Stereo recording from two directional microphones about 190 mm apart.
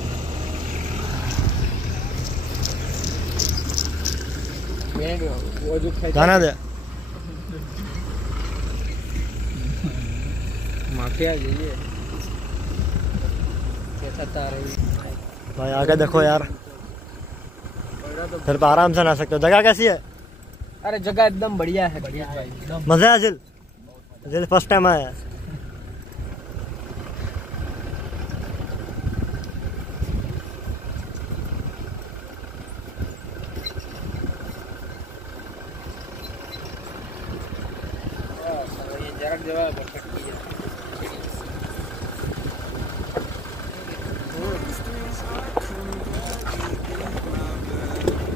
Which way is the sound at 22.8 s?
10° left (ahead or behind).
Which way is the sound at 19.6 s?
10° left (ahead or behind).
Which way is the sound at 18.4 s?
5° right (ahead or behind).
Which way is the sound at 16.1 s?
15° right (ahead or behind).